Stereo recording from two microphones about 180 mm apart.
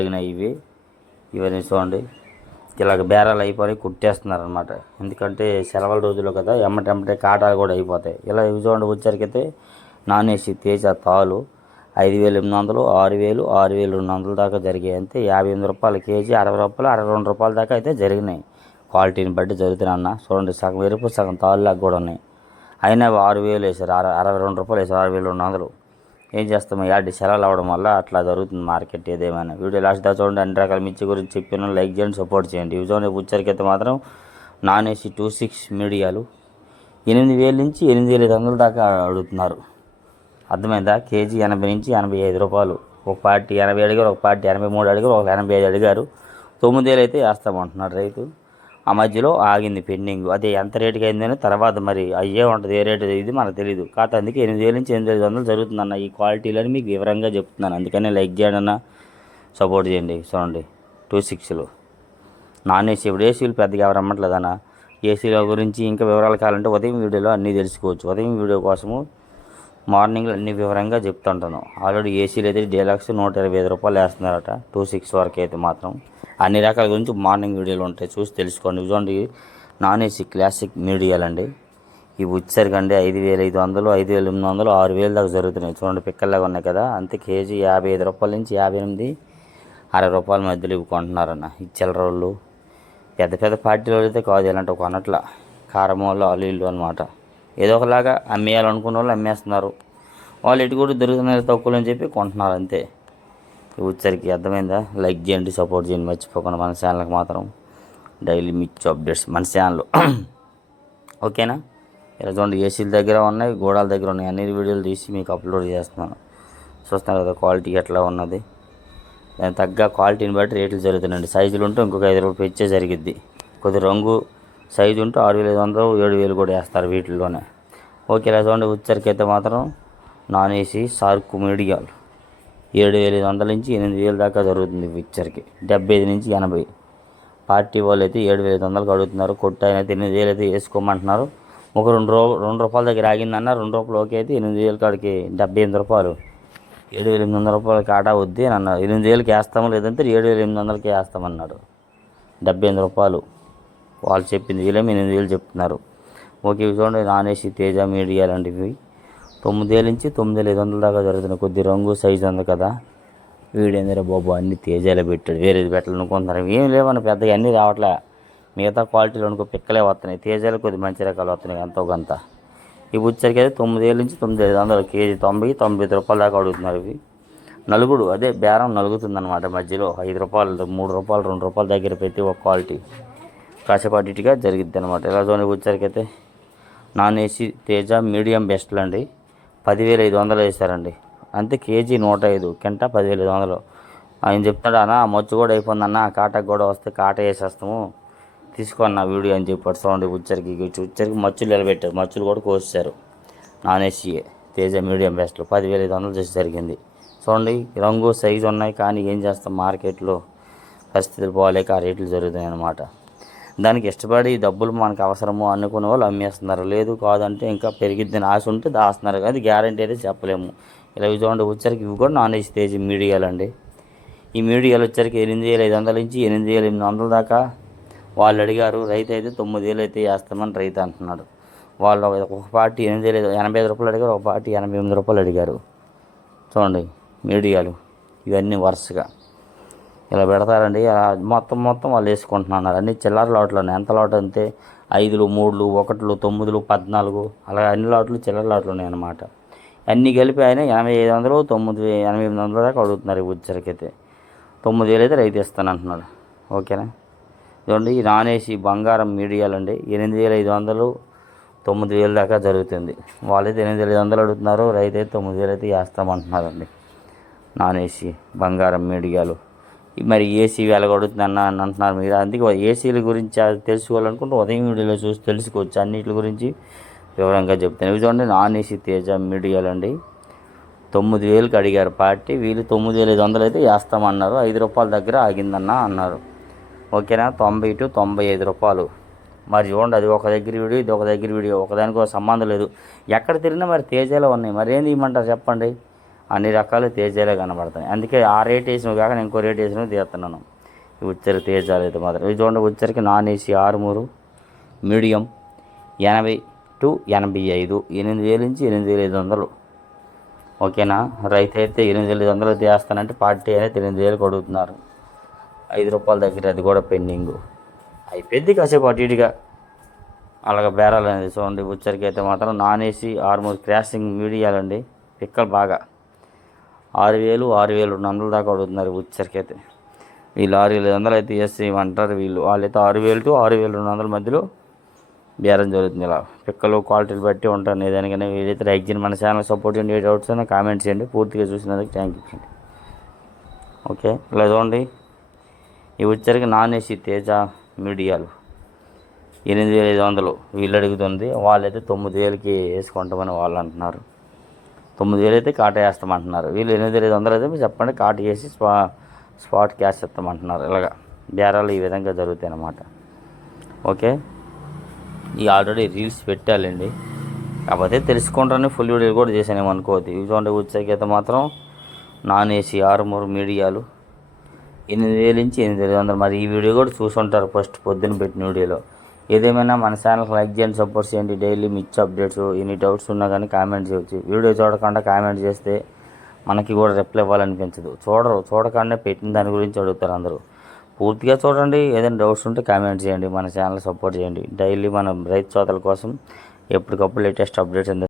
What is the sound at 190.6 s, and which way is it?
Speech, centre (ahead or behind).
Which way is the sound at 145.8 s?
15° right (ahead or behind).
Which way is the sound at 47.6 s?
15° right (ahead or behind).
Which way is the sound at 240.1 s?
Centre (ahead or behind).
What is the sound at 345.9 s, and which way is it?
Speech, 5° left (ahead or behind).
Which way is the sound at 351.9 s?
20° right (ahead or behind).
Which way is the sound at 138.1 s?
5° right (ahead or behind).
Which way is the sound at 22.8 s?
5° right (ahead or behind).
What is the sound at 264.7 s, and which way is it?
Speech, 10° right (ahead or behind).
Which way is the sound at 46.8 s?
5° right (ahead or behind).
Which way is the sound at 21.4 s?
30° right (ahead or behind).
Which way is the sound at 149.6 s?
5° left (ahead or behind).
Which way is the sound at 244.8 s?
25° left (ahead or behind).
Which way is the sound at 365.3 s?
Centre (ahead or behind).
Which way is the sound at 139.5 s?
25° right (ahead or behind).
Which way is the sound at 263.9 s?
5° left (ahead or behind).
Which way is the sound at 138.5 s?
25° right (ahead or behind).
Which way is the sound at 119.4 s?
5° left (ahead or behind).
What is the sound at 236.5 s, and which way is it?
Speech, 5° right (ahead or behind).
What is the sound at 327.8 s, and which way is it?
Speech, 5° right (ahead or behind).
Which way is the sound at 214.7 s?
10° right (ahead or behind).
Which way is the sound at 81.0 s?
25° right (ahead or behind).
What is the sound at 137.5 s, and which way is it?
Speech, 30° right (ahead or behind).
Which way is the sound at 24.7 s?
5° right (ahead or behind).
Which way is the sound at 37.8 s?
30° right (ahead or behind).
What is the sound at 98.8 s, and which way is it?
Speech, 15° right (ahead or behind).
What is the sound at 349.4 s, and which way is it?
Speech, centre (ahead or behind).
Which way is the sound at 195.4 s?
20° right (ahead or behind).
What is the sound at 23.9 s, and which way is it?
Speech, 20° right (ahead or behind).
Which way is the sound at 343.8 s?
5° left (ahead or behind).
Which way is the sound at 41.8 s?
25° right (ahead or behind).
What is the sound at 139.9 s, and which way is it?
Speech, 10° right (ahead or behind).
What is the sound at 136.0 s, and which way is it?
Speech, 20° right (ahead or behind).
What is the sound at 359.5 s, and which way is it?
Speech, 15° right (ahead or behind).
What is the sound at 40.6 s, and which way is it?
Speech, centre (ahead or behind).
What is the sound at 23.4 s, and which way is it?
Speech, centre (ahead or behind).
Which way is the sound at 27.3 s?
Centre (ahead or behind).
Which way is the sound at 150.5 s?
25° right (ahead or behind).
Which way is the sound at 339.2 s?
5° left (ahead or behind).